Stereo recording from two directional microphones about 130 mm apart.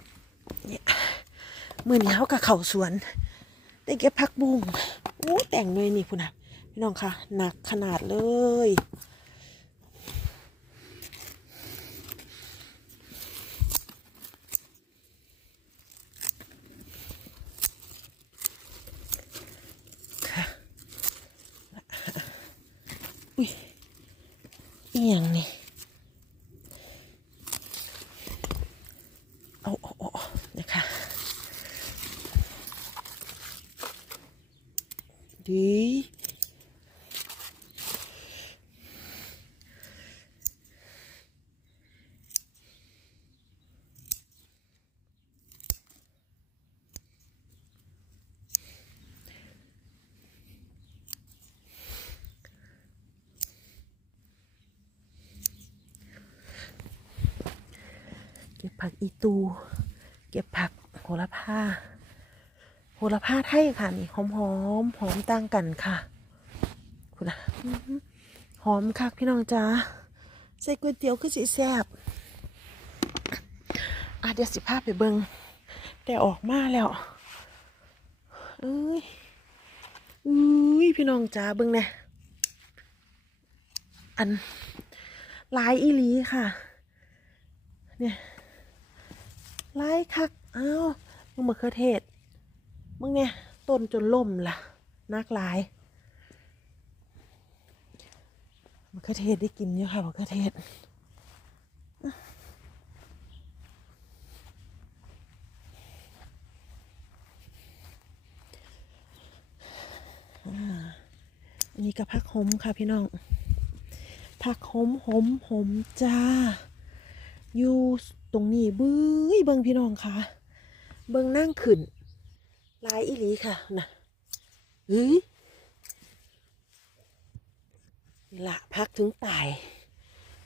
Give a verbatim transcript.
เนี่ยมื้อนี้เขากับเข้าสวนได้เก็บผักบุ้งโอ้แต่งเลยนี่พุ่นน่ะพี่น้องค่ะหนักขนาดเลยค่ะอุ้ยเอียงนี่เอาเอาเอานะคะดีเก็บผักอีตูเก็บผักโหระพาโหระพาไทยค่ะนี่หอมหอมหอมต่างกันค่ะคุณนะหอมค่ะพี่น้องจ้าใส่ก๋วยเตี๋ยวคือสีแซ่บอ่ะเดี๋ยวสิพาไปเบิ่งแต่ออกมาแล้วเอ้ยอุ้ยพี่น้องจ้าเบิ่งแน่อันลายอีหลีค่ะเนี่ยลายคักอ้าวมึงมะเขือเทศมึงเนี่ยต้นจนล่มล่ะนักหลายมะเขือเทศได้กินเยอะค่ะมะเขือเทศอันนี้ก็ผักหอมค่ะพี่น้องผักหอมหอมหอมจ้าอยู่ตรงนี้บื้อเบิ้งพี่น้องค่ะเบิ้งนั่งขึ้นลายอีหลีค่ะนะเฮ้ยละพักถึงตาย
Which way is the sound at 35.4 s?
45° left (ahead or behind).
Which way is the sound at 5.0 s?
20° left (ahead or behind).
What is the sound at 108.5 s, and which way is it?
Walk, 35° left (ahead or behind).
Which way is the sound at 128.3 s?
45° left (ahead or behind).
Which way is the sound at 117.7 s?
35° left (ahead or behind).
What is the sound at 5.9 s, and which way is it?
Speech, 30° left (ahead or behind).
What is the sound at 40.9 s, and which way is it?
Snort, 10° left (ahead or behind).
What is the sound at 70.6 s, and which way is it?
Speech, 55° right (ahead or behind).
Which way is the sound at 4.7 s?
40° left (ahead or behind).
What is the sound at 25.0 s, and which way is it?
Speech, 40° left (ahead or behind).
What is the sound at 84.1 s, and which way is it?
Speech, 25° left (ahead or behind).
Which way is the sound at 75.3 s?
35° left (ahead or behind).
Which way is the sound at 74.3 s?
25° left (ahead or behind).